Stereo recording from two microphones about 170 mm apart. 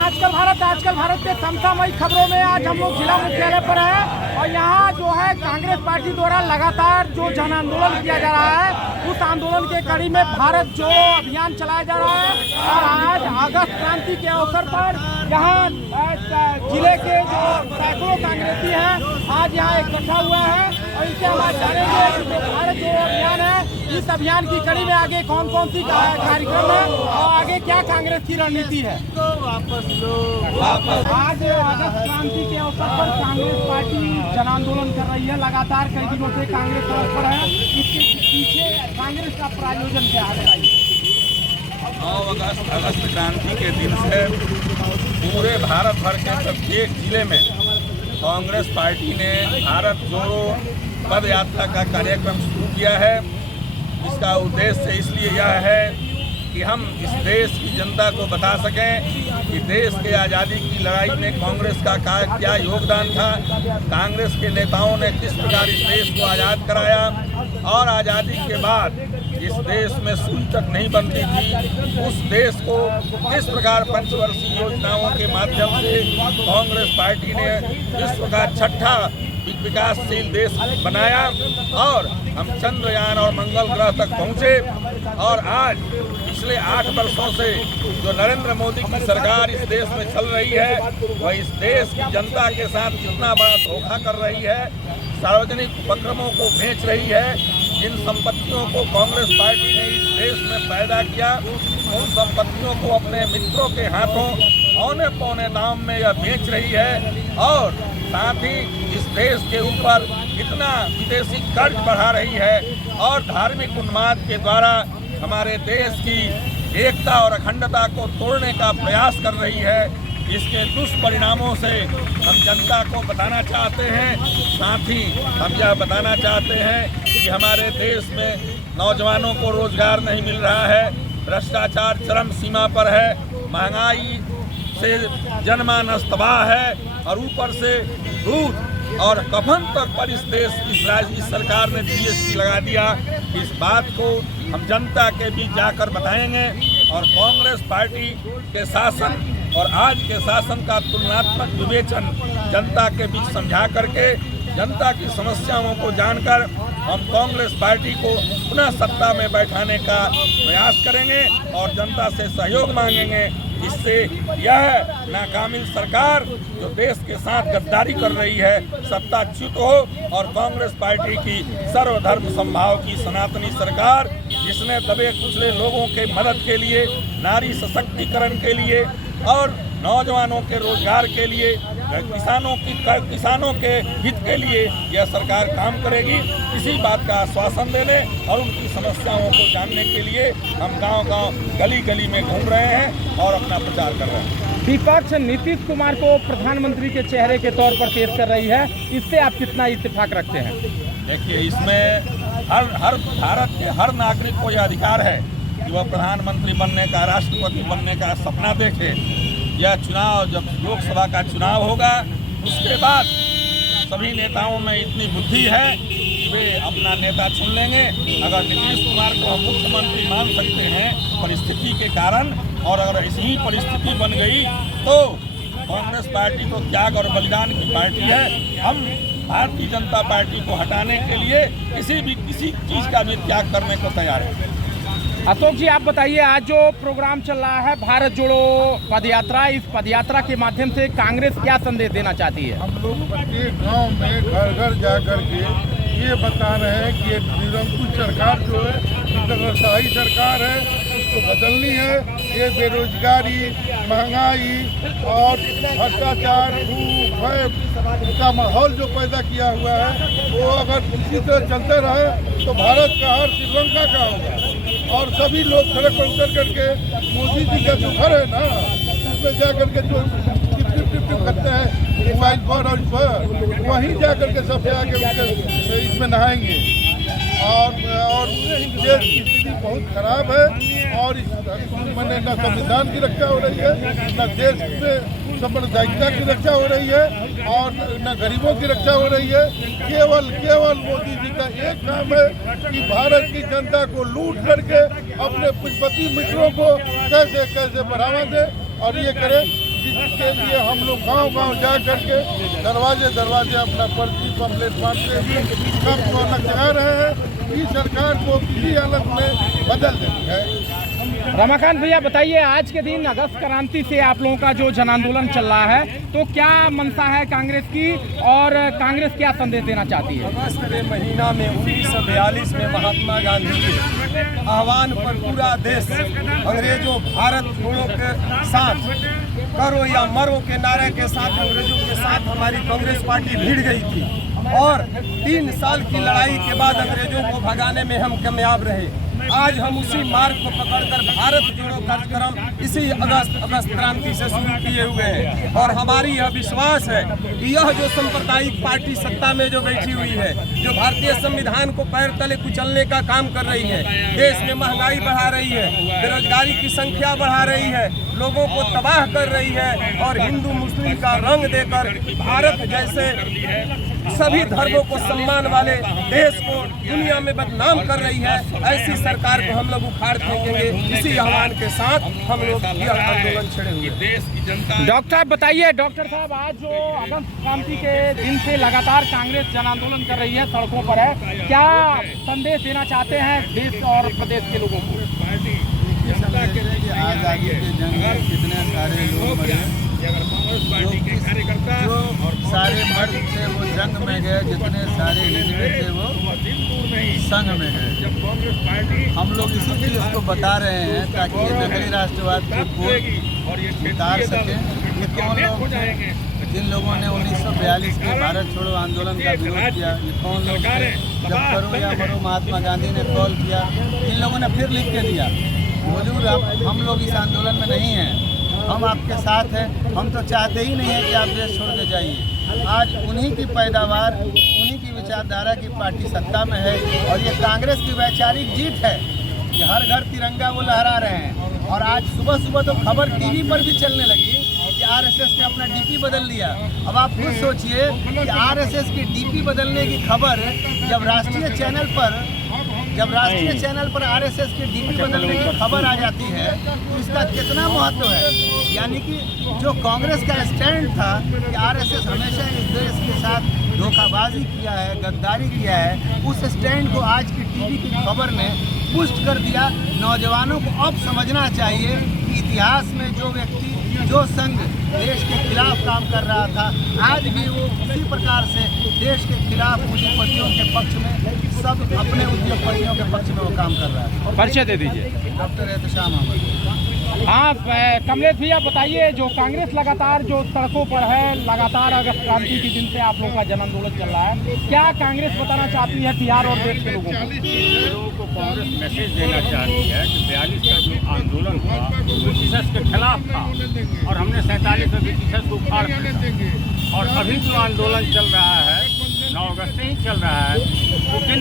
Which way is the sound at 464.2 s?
20° right (ahead or behind).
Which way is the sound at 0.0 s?
25° right (ahead or behind).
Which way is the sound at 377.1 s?
55° right (ahead or behind).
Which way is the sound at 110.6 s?
20° right (ahead or behind).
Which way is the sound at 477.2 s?
90° right.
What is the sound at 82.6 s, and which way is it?
Speech, 20° right (ahead or behind).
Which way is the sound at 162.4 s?
25° right (ahead or behind).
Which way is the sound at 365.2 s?
15° right (ahead or behind).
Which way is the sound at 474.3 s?
90° right.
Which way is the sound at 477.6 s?
90° right.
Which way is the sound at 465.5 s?
15° right (ahead or behind).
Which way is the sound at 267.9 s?
35° right (ahead or behind).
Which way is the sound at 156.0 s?
20° right (ahead or behind).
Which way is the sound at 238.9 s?
90° right.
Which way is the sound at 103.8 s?
20° right (ahead or behind).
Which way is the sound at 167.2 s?
25° right (ahead or behind).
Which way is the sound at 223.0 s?
40° right (ahead or behind).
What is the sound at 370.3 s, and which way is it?
Speech, 65° right (ahead or behind).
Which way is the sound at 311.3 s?
80° right.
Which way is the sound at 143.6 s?
25° right (ahead or behind).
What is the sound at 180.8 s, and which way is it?
Speech, 25° right (ahead or behind).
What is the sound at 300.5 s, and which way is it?
Speech, 35° right (ahead or behind).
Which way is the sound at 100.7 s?
20° right (ahead or behind).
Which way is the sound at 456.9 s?
20° right (ahead or behind).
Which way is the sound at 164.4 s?
30° right (ahead or behind).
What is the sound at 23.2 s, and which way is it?
Vehicle, 35° right (ahead or behind).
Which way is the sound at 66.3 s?
20° right (ahead or behind).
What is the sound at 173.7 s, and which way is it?
Speech, 25° right (ahead or behind).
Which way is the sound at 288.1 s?
35° right (ahead or behind).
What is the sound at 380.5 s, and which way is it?
Speech, 45° right (ahead or behind).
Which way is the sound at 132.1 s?
30° right (ahead or behind).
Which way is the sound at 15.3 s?
40° right (ahead or behind).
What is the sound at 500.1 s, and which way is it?
Speech, 5° right (ahead or behind).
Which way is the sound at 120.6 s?
35° right (ahead or behind).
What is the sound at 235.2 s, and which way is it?
Speech, 90° right.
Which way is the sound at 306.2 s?
40° right (ahead or behind).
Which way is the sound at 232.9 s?
30° right (ahead or behind).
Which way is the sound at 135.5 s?
25° right (ahead or behind).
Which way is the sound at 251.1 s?
25° right (ahead or behind).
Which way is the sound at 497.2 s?
10° right (ahead or behind).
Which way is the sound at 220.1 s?
35° right (ahead or behind).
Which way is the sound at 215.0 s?
25° right (ahead or behind).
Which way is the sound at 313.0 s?
60° right (ahead or behind).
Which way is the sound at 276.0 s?
35° right (ahead or behind).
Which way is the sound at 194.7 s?
70° right (ahead or behind).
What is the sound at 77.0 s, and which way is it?
Speech, 20° right (ahead or behind).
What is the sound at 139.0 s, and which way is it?
Speech, 25° right (ahead or behind).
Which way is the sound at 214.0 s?
30° right (ahead or behind).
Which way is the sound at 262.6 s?
35° right (ahead or behind).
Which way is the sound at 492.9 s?
20° right (ahead or behind).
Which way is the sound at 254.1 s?
20° right (ahead or behind).